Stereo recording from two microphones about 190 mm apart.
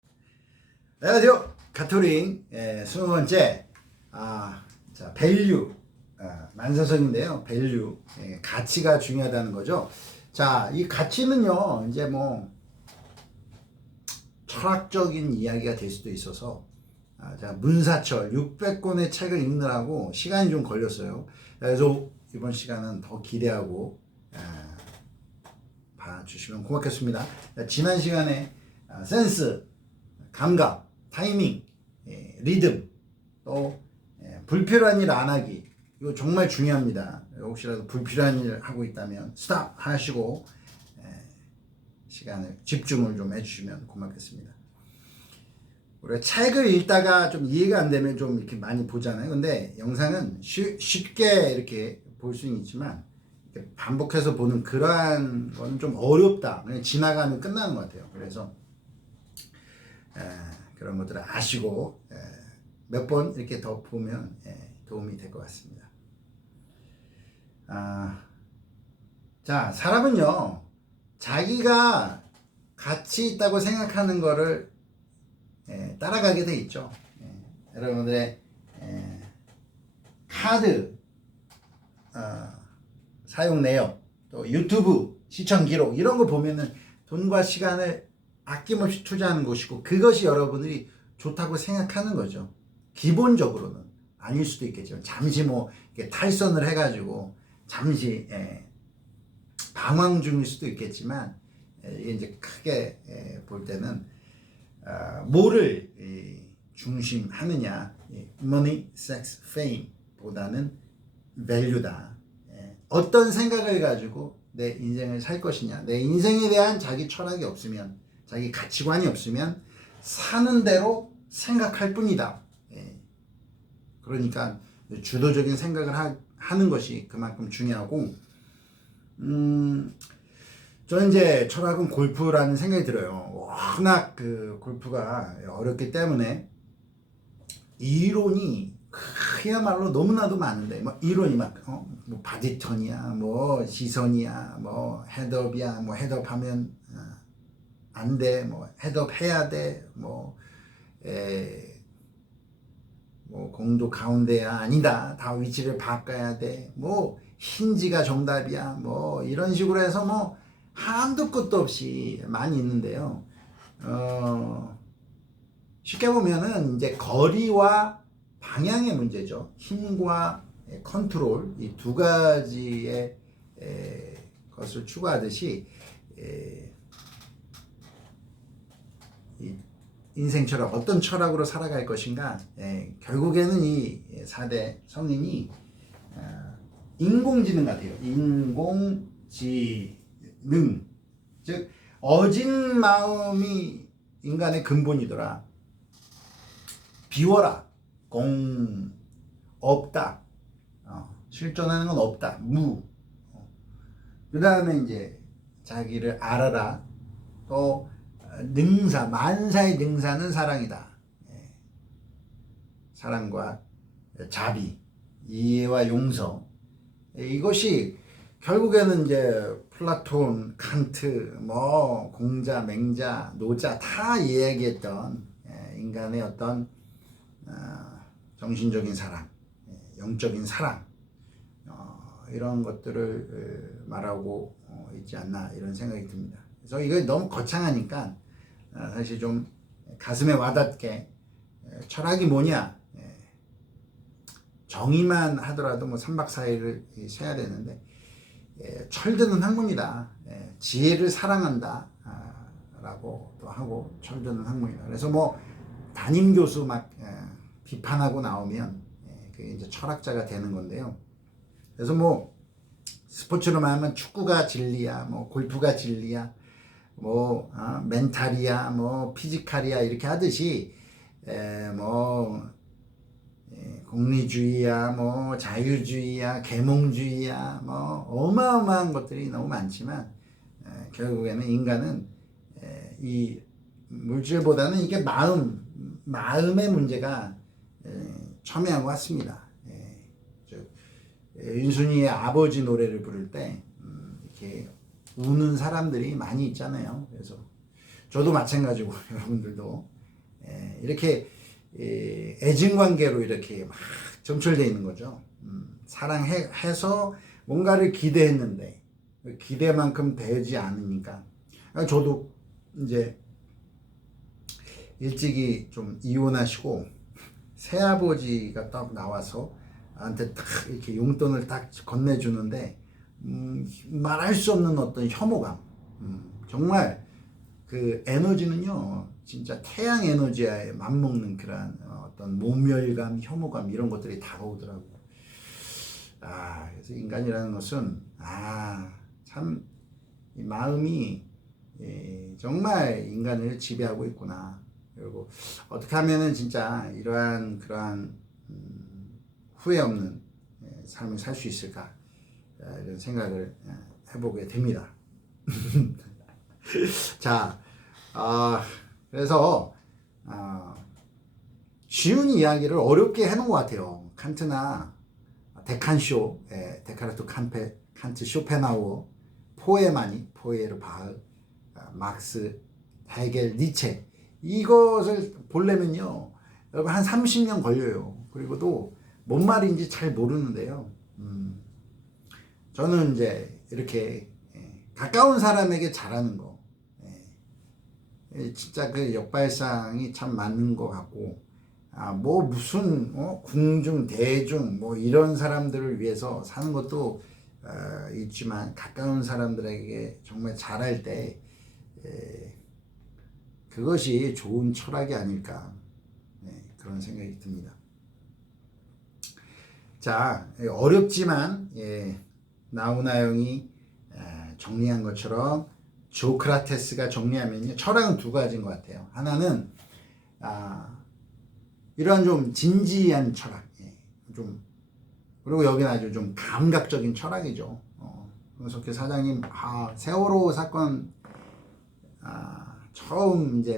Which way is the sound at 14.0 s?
15° right (ahead or behind).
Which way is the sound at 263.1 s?
10° right (ahead or behind).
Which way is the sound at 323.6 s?
10° right (ahead or behind).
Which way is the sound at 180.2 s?
15° right (ahead or behind).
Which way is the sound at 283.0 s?
10° right (ahead or behind).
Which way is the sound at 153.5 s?
10° right (ahead or behind).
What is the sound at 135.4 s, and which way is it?
Speech, 15° right (ahead or behind).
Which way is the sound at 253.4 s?
10° right (ahead or behind).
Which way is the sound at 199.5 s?
10° right (ahead or behind).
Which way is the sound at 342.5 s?
15° right (ahead or behind).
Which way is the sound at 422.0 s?
15° right (ahead or behind).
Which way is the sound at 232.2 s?
15° right (ahead or behind).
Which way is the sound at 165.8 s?
10° right (ahead or behind).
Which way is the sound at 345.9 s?
15° right (ahead or behind).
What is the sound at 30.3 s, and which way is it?
A man's voice, 15° right (ahead or behind).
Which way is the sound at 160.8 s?
20° right (ahead or behind).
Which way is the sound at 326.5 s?
10° right (ahead or behind).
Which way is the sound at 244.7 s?
10° right (ahead or behind).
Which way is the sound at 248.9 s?
15° right (ahead or behind).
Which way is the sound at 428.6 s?
10° right (ahead or behind).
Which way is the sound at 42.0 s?
15° right (ahead or behind).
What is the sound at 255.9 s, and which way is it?
Speech, 15° right (ahead or behind).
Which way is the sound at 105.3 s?
10° right (ahead or behind).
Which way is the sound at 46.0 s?
10° right (ahead or behind).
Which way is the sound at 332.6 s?
15° right (ahead or behind).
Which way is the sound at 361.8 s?
15° right (ahead or behind).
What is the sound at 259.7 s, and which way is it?
Speech, 15° right (ahead or behind).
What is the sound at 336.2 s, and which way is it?
Speech, 10° right (ahead or behind).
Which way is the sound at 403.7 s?
15° right (ahead or behind).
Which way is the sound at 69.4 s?
10° right (ahead or behind).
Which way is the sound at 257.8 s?
15° right (ahead or behind).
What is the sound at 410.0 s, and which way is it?
Speech, 15° right (ahead or behind).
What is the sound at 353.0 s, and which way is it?
Speech, 15° right (ahead or behind).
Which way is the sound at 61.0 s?
10° right (ahead or behind).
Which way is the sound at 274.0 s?
15° right (ahead or behind).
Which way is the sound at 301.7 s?
15° right (ahead or behind).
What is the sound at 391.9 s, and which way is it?
Speech, 15° right (ahead or behind).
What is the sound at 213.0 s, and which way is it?
Speech, 10° right (ahead or behind).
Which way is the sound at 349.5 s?
10° right (ahead or behind).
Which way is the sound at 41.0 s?
15° right (ahead or behind).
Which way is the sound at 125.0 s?
20° right (ahead or behind).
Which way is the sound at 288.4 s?
15° right (ahead or behind).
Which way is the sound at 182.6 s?
15° right (ahead or behind).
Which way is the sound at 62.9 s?
10° right (ahead or behind).